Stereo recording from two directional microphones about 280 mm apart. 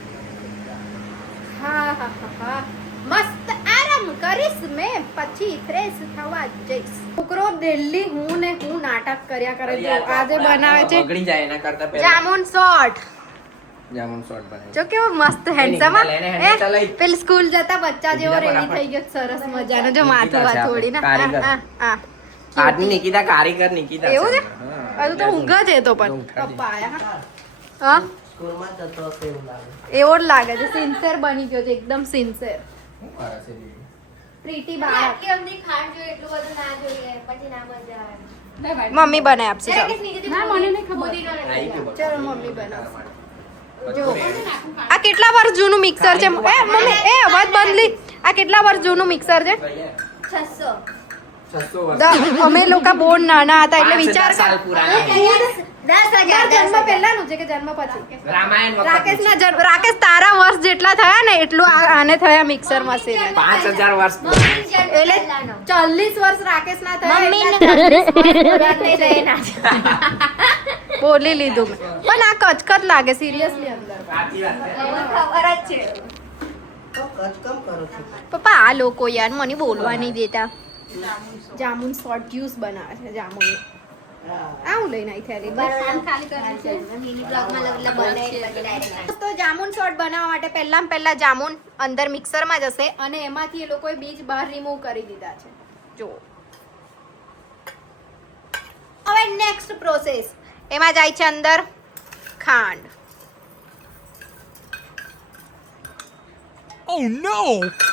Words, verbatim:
હા હા હા હા મસ્ત આરામ કરીશ મેં, પછી ફ્રેશ થવા જઈશ. છોકરો દિલ્હી હું ને હું નાટક કર્યા કરે. જો આજે બનાવે છે બગડી જાય એના કરતા પહેલા જામુન શોટ. જામુન શોટ બનાવે જો કેવો મસ્ત હેન્ડસમ. પેલ સ્કૂલ જતા બચ્ચા જેવો રેડી થઈ ગયો સરસ મજાનો. જો માથું વા થોડી ના આ આ આદમી નિકિતા કારીગર નિકિતા. એવું છે? હજુ તો ઊંઘા છે તો પણ પપ્પા આયા. હા સ્કૂલમાં જતો હશે એવું લાગે. એવો જ લાગે છે. સિન્સિયર બની ગયો છે એકદમ સિન્સિયર. શું કરે છે પ્રીતિ બાળક? કે અમને ખાણ જોઈએ એટલું બધું ના જોઈએ પછી ના મજા આવે. મમ્મી બનાય આપશે. ના મને નહીં ખબર. ચલો મમ્મી બનાવશે. જો આ કેટલા વર્ષ જૂનું મિક્સર છે? એ મમ્મી એ અવાજ બંધ લી. આ કેટલા વર્ષ જૂનું મિક્સર છે? છસો. અમે લોકો બહુ નાના હતા એટલે વિચાર કર. દસ હજાર જન્મ પહેલાનું છે કે જન્મ પછી? રાકેશ ના જન્મ. રાકેશ તારા વર્ષ જેટલા થયા ને એટલું આને થયા મિક્સર મશીન. પાંચ હજાર વર્ષ એટલે ચાલીસ વર્ષ રાકેશ ના થયા. બોલી લીધું મેં પણ આ કચકચ લાગે સિરિયસલી અંદર. ખબર જ છે પપ્પા. આ લોકો યાર મને બોલવા નહીં દેતા. જામુન શોર્ટ જ્યુસ બનાવે છે જામુન. આવું લઈને આવી થેલી તો જામુન શોર્ટ બનાવવા માટે પહેલા પહેલા જામુન અંદર મિક્સરમાં જશે અને એમાંથી એ લોકોએ બીજ બહાર રિમૂવ કરી દીધા છે. જો હવે નેક્સ્ટ પ્રોસેસ એમાં જાય છે અંદર ખાંડ. Oh no!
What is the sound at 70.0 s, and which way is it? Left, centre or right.
A woman's voice, centre.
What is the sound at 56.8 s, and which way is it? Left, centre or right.
A woman's voice, centre.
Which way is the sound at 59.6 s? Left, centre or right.
Centre.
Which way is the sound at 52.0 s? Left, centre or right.
Centre.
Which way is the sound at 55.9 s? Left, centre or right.
Left.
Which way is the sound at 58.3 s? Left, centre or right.
Right.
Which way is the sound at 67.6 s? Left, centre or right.
Centre.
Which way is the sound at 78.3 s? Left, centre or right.
Centre.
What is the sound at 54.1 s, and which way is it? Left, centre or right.
A woman's voice, right.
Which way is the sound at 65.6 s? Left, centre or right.
Centre.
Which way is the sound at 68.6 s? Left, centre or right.
Right.